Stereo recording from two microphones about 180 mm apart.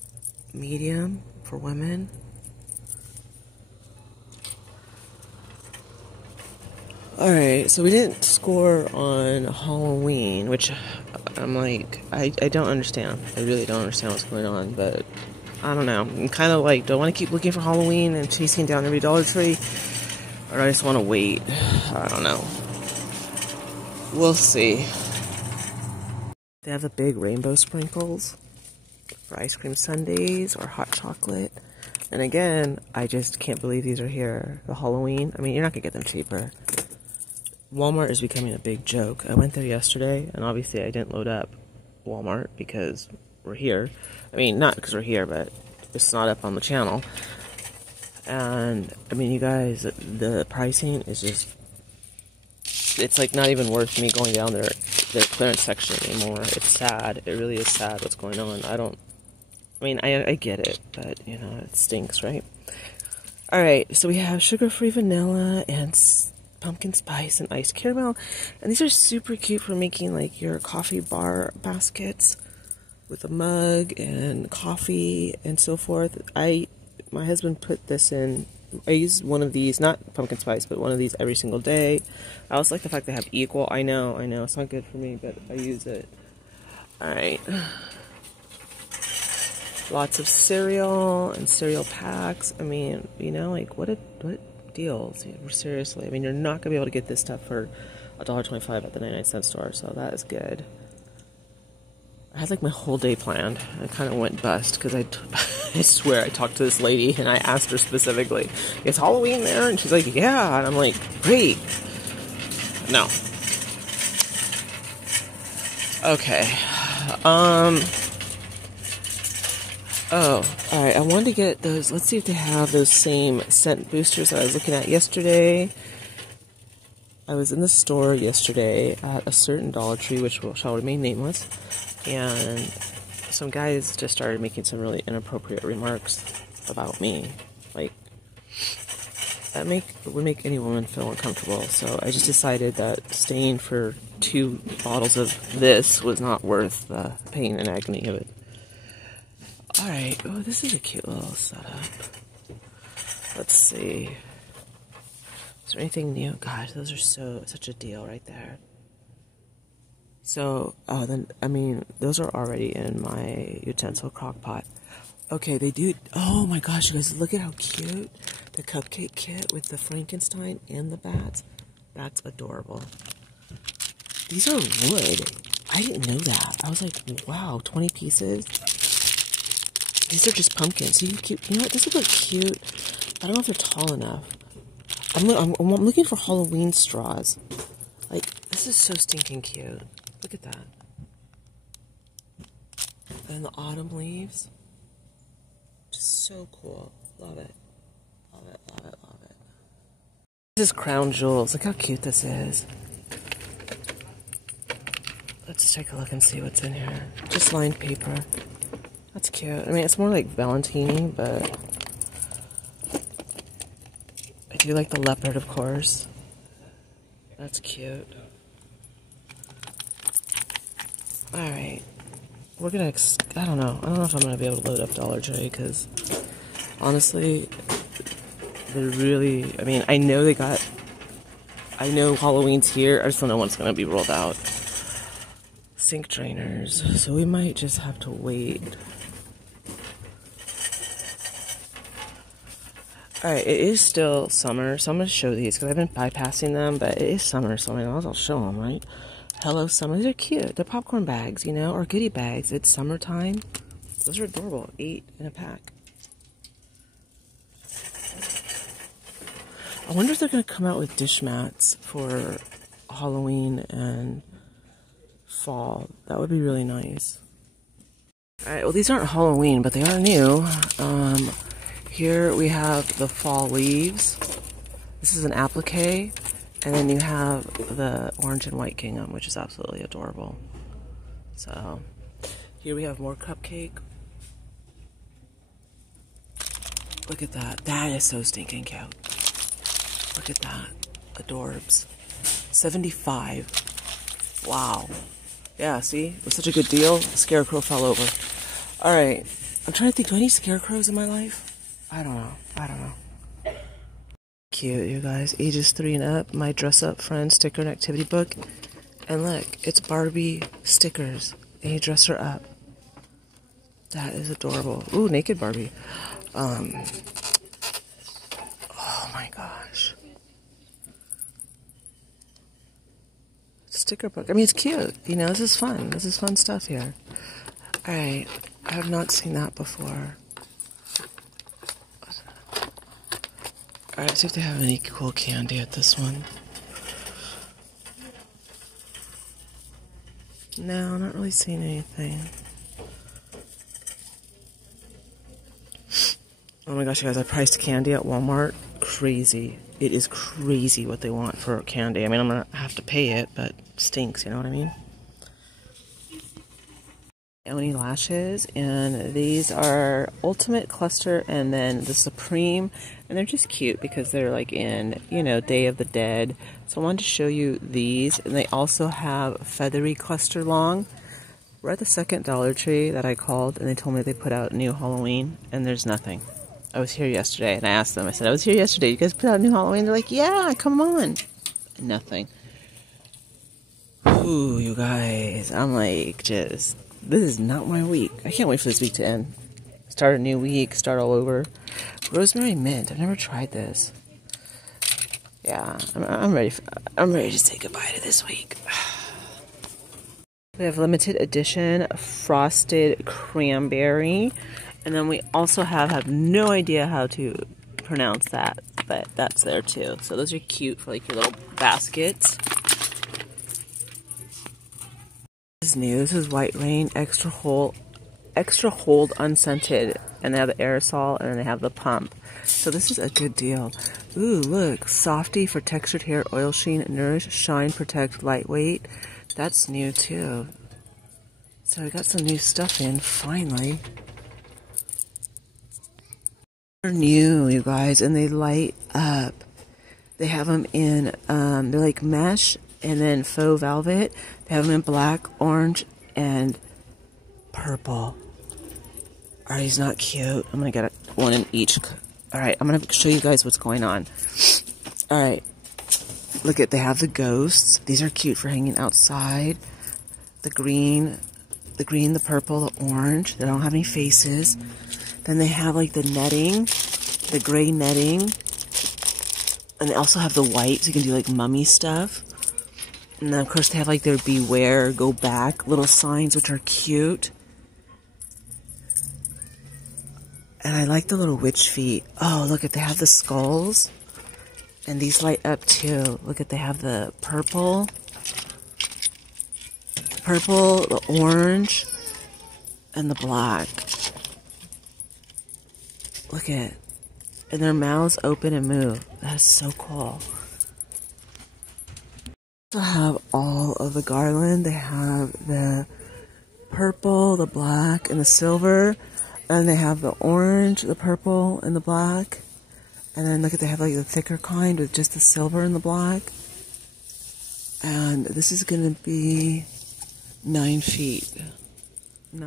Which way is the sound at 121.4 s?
Centre (ahead or behind).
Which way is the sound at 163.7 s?
10° left (ahead or behind).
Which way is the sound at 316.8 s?
15° left (ahead or behind).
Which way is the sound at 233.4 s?
Centre (ahead or behind).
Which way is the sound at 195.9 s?
40° left (ahead or behind).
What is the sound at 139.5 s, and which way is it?
Speech, 20° left (ahead or behind).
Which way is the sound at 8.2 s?
35° left (ahead or behind).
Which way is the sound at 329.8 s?
10° left (ahead or behind).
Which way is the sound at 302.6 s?
10° left (ahead or behind).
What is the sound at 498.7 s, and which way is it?
Speech, 5° left (ahead or behind).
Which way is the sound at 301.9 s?
25° left (ahead or behind).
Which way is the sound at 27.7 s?
20° left (ahead or behind).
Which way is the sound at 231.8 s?
20° left (ahead or behind).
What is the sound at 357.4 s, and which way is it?
Speech, 10° left (ahead or behind).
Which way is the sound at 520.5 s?
Centre (ahead or behind).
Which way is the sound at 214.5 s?
10° left (ahead or behind).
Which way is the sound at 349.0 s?
45° left (ahead or behind).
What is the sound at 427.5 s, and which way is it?
Speech, 15° left (ahead or behind).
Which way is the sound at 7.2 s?
50° left (ahead or behind).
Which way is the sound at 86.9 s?
20° left (ahead or behind).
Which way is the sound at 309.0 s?
5° left (ahead or behind).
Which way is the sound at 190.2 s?
10° left (ahead or behind).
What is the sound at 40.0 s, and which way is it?
Speech, 20° left (ahead or behind).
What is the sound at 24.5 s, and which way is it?
Speech, 10° right (ahead or behind).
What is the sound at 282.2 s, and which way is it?
Speech, 20° left (ahead or behind).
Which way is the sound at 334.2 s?
5° right (ahead or behind).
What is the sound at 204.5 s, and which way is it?
Keys jangling, 10° left (ahead or behind).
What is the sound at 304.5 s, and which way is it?
Speech, 5° left (ahead or behind).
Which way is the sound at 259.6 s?
20° left (ahead or behind).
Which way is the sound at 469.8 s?
5° left (ahead or behind).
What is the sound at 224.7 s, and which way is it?
Speech, 15° right (ahead or behind).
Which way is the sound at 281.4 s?
10° left (ahead or behind).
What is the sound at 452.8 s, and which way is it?
Speech, 35° left (ahead or behind).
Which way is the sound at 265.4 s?
25° left (ahead or behind).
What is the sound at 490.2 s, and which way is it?
Speech, 15° left (ahead or behind).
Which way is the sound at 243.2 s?
20° left (ahead or behind).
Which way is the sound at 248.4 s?
20° left (ahead or behind).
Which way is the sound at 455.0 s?
25° left (ahead or behind).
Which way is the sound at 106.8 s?
30° left (ahead or behind).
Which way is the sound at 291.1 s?
5° left (ahead or behind).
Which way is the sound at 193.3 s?
25° left (ahead or behind).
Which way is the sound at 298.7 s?
20° left (ahead or behind).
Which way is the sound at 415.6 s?
10° left (ahead or behind).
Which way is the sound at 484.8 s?
15° left (ahead or behind).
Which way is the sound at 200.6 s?
15° left (ahead or behind).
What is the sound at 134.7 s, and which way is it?
Speech, 30° left (ahead or behind).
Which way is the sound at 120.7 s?
35° left (ahead or behind).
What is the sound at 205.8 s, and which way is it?
Speech, 10° left (ahead or behind).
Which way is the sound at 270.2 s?
25° right (ahead or behind).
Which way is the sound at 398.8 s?
20° right (ahead or behind).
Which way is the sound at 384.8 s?
10° left (ahead or behind).